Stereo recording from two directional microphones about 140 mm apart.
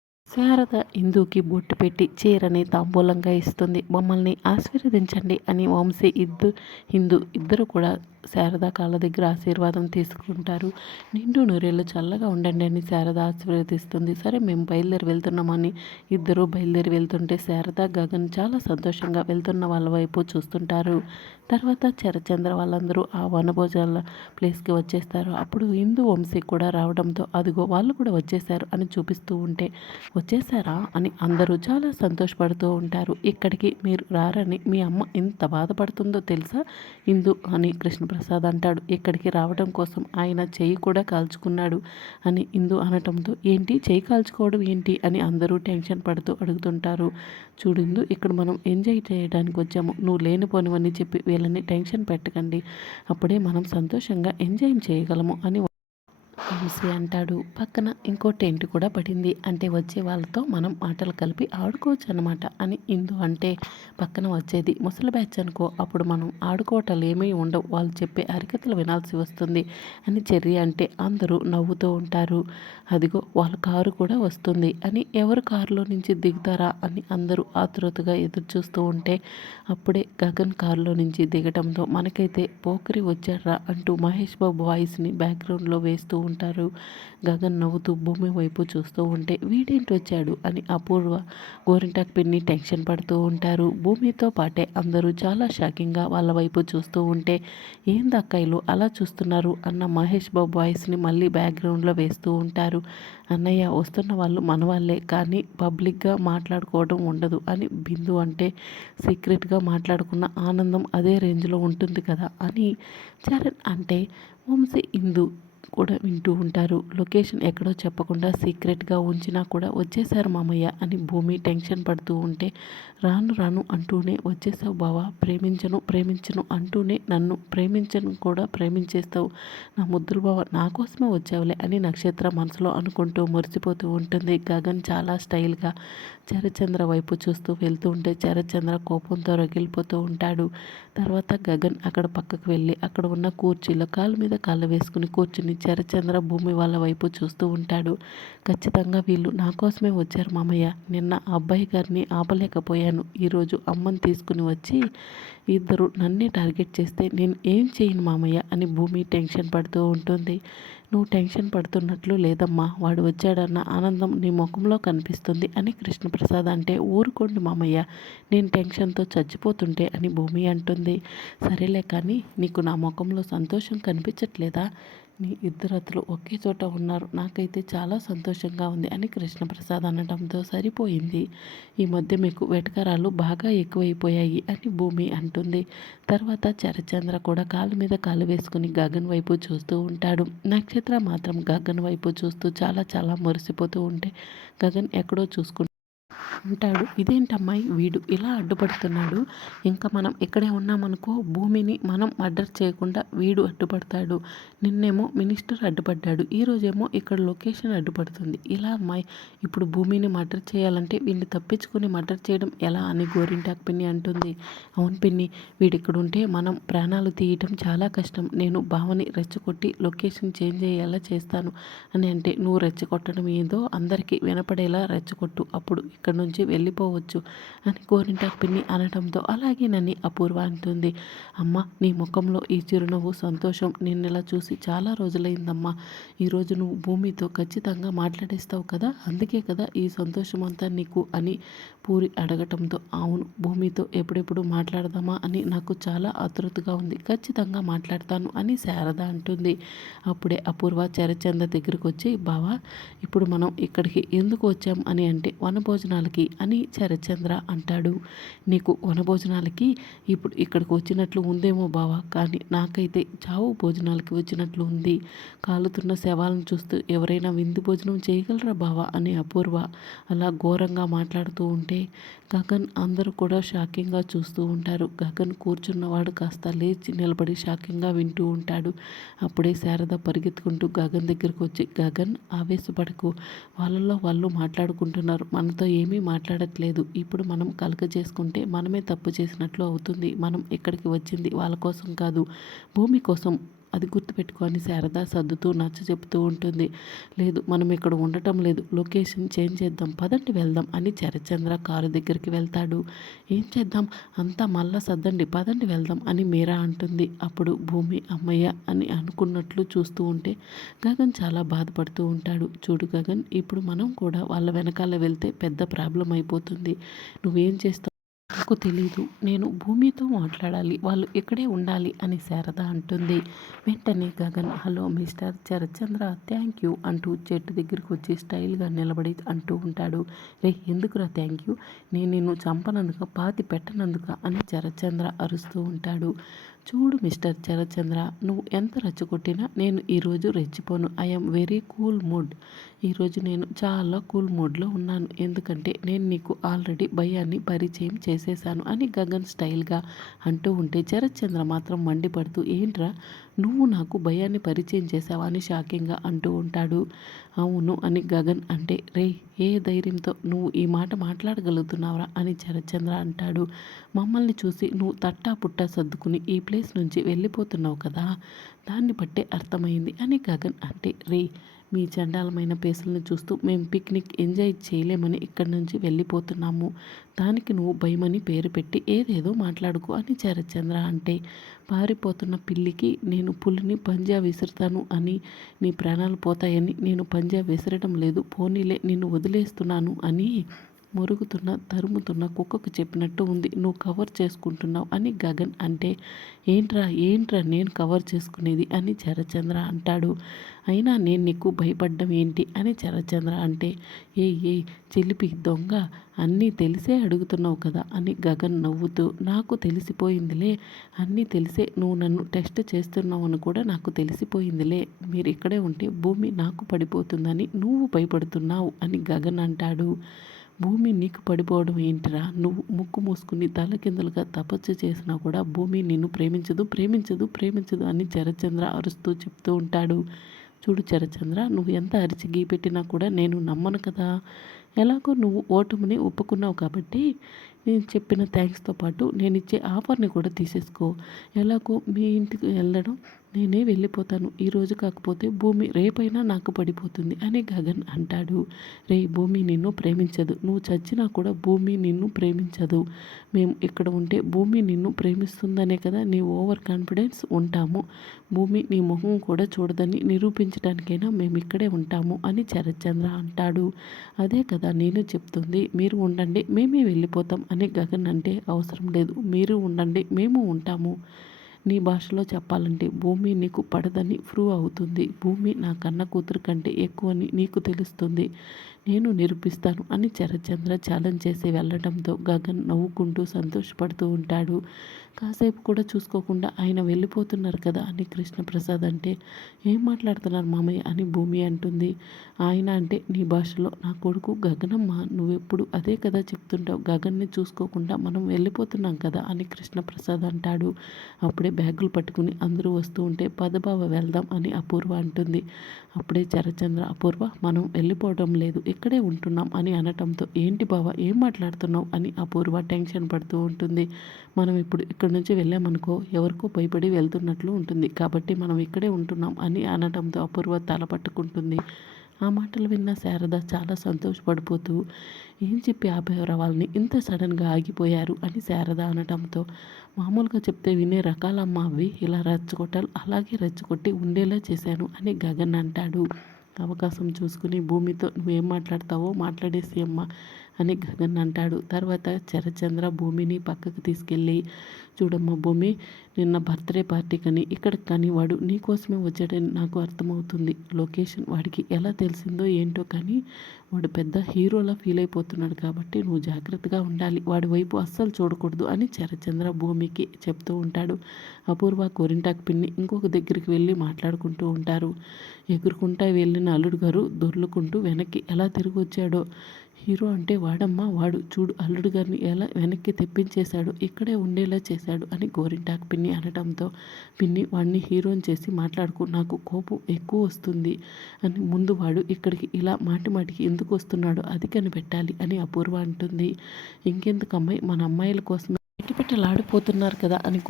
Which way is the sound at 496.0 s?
30° left (ahead or behind).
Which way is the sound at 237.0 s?
30° left (ahead or behind).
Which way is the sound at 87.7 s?
35° left (ahead or behind).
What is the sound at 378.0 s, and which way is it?
Speech, 30° left (ahead or behind).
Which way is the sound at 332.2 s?
15° left (ahead or behind).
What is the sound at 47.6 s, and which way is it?
A woman's voice, 40° left (ahead or behind).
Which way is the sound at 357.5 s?
20° left (ahead or behind).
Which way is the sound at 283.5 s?
40° left (ahead or behind).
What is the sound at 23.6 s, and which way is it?
Speech, 45° left (ahead or behind).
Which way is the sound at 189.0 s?
40° left (ahead or behind).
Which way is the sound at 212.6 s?
40° left (ahead or behind).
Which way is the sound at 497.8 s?
40° left (ahead or behind).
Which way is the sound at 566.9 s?
25° left (ahead or behind).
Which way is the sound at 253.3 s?
25° left (ahead or behind).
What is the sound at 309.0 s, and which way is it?
Speech, 25° left (ahead or behind).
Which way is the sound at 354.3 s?
30° left (ahead or behind).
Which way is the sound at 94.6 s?
40° left (ahead or behind).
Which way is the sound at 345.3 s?
30° left (ahead or behind).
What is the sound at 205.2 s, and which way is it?
Speech, 30° left (ahead or behind).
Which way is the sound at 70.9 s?
35° left (ahead or behind).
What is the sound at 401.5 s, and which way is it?
A woman's voice, 40° left (ahead or behind).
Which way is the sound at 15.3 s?
30° left (ahead or behind).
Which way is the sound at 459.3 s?
30° left (ahead or behind).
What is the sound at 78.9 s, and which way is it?
Speech, 40° left (ahead or behind).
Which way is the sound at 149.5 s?
35° left (ahead or behind).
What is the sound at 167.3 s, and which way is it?
A woman's voice, 50° left (ahead or behind).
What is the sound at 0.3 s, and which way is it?
Speech, 40° left (ahead or behind).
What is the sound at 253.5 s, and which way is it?
Speech, 40° left (ahead or behind).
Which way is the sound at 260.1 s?
40° left (ahead or behind).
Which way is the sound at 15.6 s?
45° left (ahead or behind).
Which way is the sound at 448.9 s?
35° left (ahead or behind).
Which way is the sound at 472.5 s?
35° left (ahead or behind).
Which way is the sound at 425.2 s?
35° left (ahead or behind).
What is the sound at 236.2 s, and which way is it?
Speech, 25° left (ahead or behind).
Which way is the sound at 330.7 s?
20° left (ahead or behind).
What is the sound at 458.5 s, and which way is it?
Speech, 35° left (ahead or behind).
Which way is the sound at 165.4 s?
45° left (ahead or behind).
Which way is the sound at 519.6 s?
35° left (ahead or behind).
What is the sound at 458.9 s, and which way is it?
Speech, 15° left (ahead or behind).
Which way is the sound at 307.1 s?
40° left (ahead or behind).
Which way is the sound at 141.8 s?
40° left (ahead or behind).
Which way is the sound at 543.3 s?
30° left (ahead or behind).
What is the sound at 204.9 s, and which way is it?
Speech, 15° left (ahead or behind).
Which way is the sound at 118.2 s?
35° left (ahead or behind).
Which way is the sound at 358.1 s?
35° left (ahead or behind).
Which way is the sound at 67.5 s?
30° left (ahead or behind).